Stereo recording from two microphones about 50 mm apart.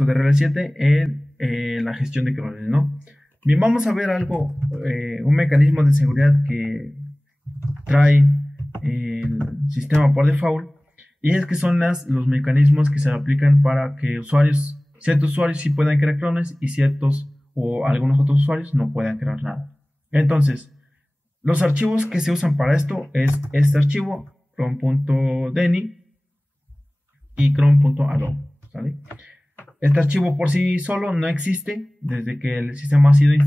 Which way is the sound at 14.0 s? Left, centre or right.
Right.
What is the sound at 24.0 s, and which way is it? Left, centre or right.
Speech, centre.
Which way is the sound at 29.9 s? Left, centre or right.
Right.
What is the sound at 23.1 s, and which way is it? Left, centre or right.
Speech, right.